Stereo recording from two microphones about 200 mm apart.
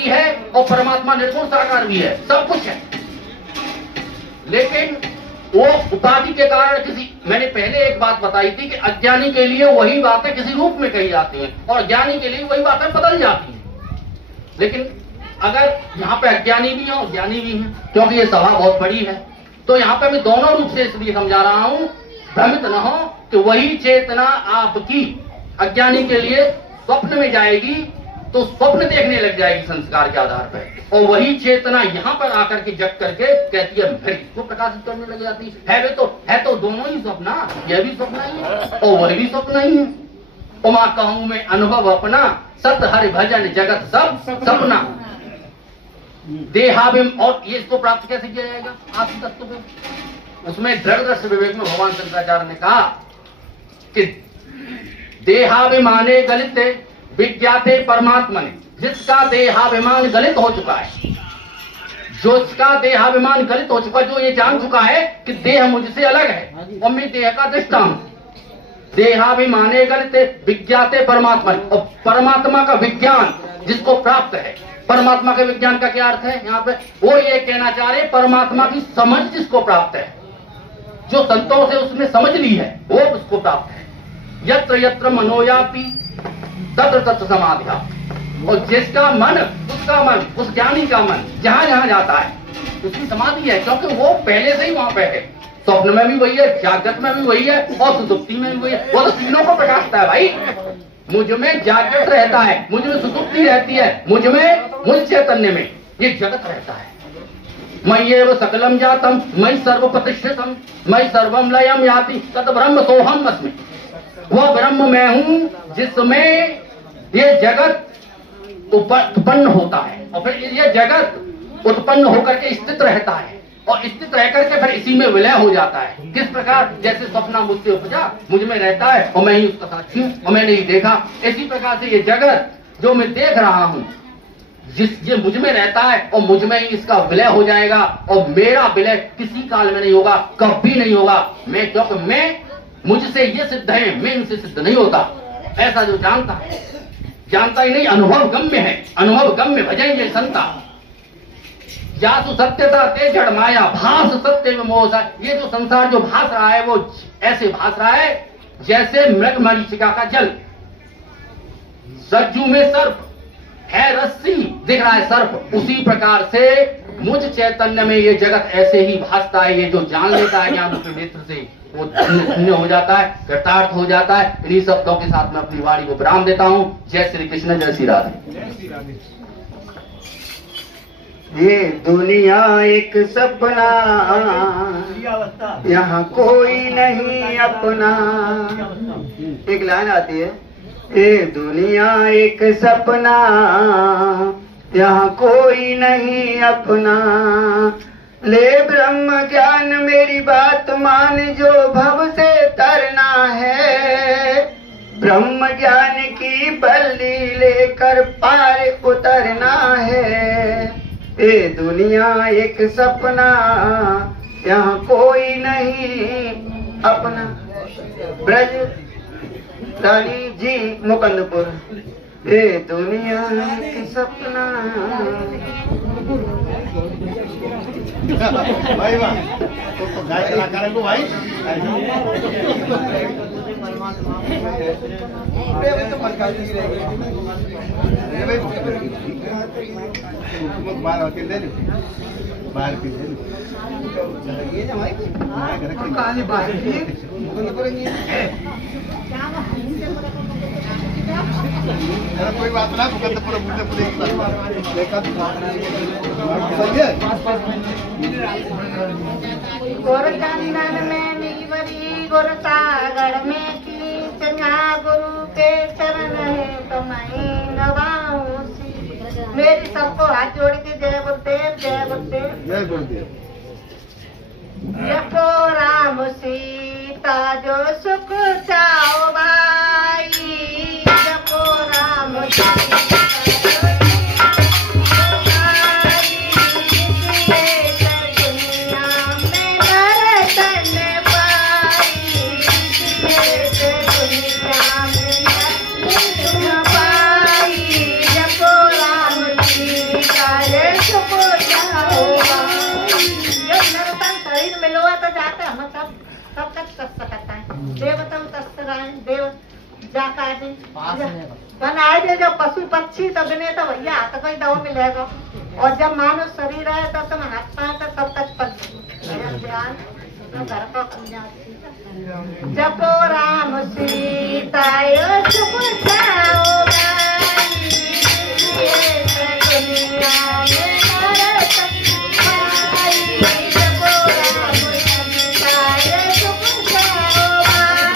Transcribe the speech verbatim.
है और परमात्मा निर्गुण साकार भी है, सब कुछ है, लेकिन वो उपाधि के कारण किसी, मैंने पहले एक बात बताई थी कि अज्ञानी के लिए वही बातें किसी रूप में कही जाती हैं और ज्ञानी के लिए वही बातें बदल जाती हैं। लेकिन अगर यहाँ पे अज्ञानी भी हैं और ज्ञानी भी हैं, क्योंकि ये सभा बहुत बड़ी है, तो यहाँ पे मैं दोनों रूप से इसलिए समझा रहा हूँ, भ्रमित न हो कि वही चेतना आपकी अज्ञानी के लिए स्वप्न में जाएगी तो स्वप्न देखने लग जाएगी संस्कार के आधार पर, और वही चेतना यहाँ पर आकर के जग करके कहती है मेरी तो प्रकाशित करने लग जाती है। वे तो है तो दोनों ही स्वप्न, यह भी स्वप्न ही है और वह भी स्वप्न ही है। उमा कहूं में अनुभव अपना, सत हरि भजन जगत सब सपना। देहाभिम, और ये इसको प्राप्त कैसे किया जाएगा आत्म तत्व को? उसमें दृढ़ दर्श विवेक में भगवान शंकराचार्य ने कहा कि देहाभिमाने गलित विज्ञाते परमात्मा ने, जिसका देहाभिमान गलित हो चुका है, जो इसका देहाभिमान गलित हो चुका, जो ये जान चुका है कि देह मुझसे अलग है और मैं देह का दृष्टा हूं, देहाभिमाने गलित विज्ञाते परमात्मा, और परमात्मा का विज्ञान जिसको प्राप्त है। परमात्मा के विज्ञान का क्या अर्थ है यहाँ पे? वो ये कहना चाह रहे परमात्मा की समझ जिसको प्राप्त है, जो संतों से उसने समझ ली है, वो उसको प्राप्त है। यत्र यत्र मनोयापि तत्र तत्र समाधिया, और जिसका मन, उसका मन, उस ज्ञानी का मन जहां जहां जाता है उसकी समाधि है, क्योंकि वो पहले से ही वहां पे है। स्वप्न में भी वही है, जागृत में भी वही है और सुसुप्ति में भी वही है। वो तो तीनों को प्रकाशता है भाई। मुझ में जागृत रहता है, मुझ में सुसुप्ति रहती है, मुझ में मुझ चैतन्य में ये जगत रहता है। मय्येव सकलम जातम मयि सर्व प्रतिष्ठितम मयि सर्वम लयम याति तद ब्रह्म सोहम अस्मि। वह ब्रह्म मैं हूं जिसमें ये जगत उत्पन्न होता है और फिर ये जगत उत्पन्न होकर के स्थित रहता है और स्थित रह करके फिर इसी में विलय हो जाता है। किस प्रकार? जैसे स्वप्न मुझसे उपजा, मुझ में रहता है और मैं ही उसका साक्षी हूं और मैंने ही देखा। इसी प्रकार से ये जगत जो मैं देख रहा हूं, जिस ये मुझ में रहता है और मुझ में ही इसका विलय हो जाएगा, और मेरा विलय किसी काल में नहीं होगा, कभी नहीं होगा। मैं, क्योंकि मैं मुझसे ये सिद्ध है, मैं इनसे सिद्ध नहीं होता। ऐसा जो जानता है, जानता ही नहीं, अनुभव गम्य है, अनुभव गम्य भजेंगे संता। जासु सत्यता ते जड़ माया भास सत्य में मोह। ये जो संसार जो भास रहा है वो ऐसे भास रहा है जैसे मृग मरीचिका का जल। सज्जू में सर्प है, रस्सी दिख रहा है सर्प, उसी प्रकार से मुझ चैतन्य में ये जगत ऐसे ही भासता है। ये जो जान लेता है ज्ञान के नेत्र से वो धन्य हो जाता है, कृतार्थ हो जाता है। इन्हीं शब्दों के साथ मैं अपनी वाणी को विराम देता हूं। जय श्री कृष्ण, जय श्री राधे। ये दुनिया एक सपना, यहाँ कोई नहीं अपना। एक लाइन आती है, ये दुनिया एक सपना, यहाँ कोई नहीं अपना। ले ब्रह्म ज्ञान मेरी बात मान, जो भव से तरना है। ब्रह्म ज्ञान की बल्ली लेकर पार उतरना है। ये दुनिया एक सपना, यहाँ कोई नहीं अपना। ब्रज रानी जी मुकंदपुर। ये दुनिया एक सपना। भाई वाह, तो गाय कलाकार को भाई तो मरकाजी रहेगी। ये भाई मुख बाहर होके दे दो, बाहर की दे दो। ये ना भाई कहानी बाहर की मुकंदपुर नहीं है। कोई बात ना, मुकंदपुर मुकंदपुर एक बार देखा सही है। गोरचंदन में नीवरी, गोरसागर में कीचना, गुरु के चरण है तो मैं नवाऊं। मेरी सबको हाथ जोड़ के जय गुरुदेव, जय गुरुदेव, जय गुरुदेव। जपो राम सीता जो सुख चाओ भाई, जपो राम सीता देव जाका बनाए दे। जो पशु पक्षी तो बने तो भैया हाथ कोई दवा मिलेगा, और जब मानो शरीर है तो तुम हाथ पाए तो तब तक ध्यान घर को जपो राम सीता सुख जाओ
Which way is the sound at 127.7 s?
15° left (ahead or behind).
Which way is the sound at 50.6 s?
20° left (ahead or behind).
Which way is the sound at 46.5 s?
20° left (ahead or behind).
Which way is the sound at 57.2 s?
20° left (ahead or behind).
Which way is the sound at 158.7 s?
20° left (ahead or behind).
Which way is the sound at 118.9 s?
20° left (ahead or behind).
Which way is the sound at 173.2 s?
20° left (ahead or behind).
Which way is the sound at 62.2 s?
20° left (ahead or behind).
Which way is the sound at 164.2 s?
20° left (ahead or behind).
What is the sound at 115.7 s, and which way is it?
Speech, 15° left (ahead or behind).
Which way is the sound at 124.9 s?
20° left (ahead or behind).